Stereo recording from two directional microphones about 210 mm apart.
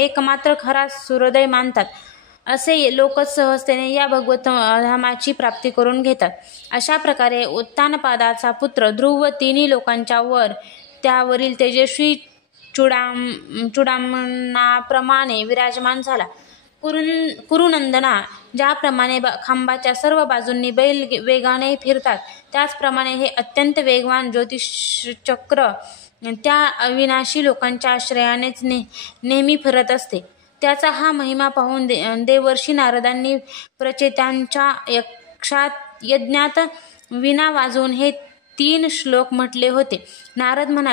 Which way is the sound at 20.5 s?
55° left (ahead or behind).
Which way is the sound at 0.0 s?
45° left (ahead or behind).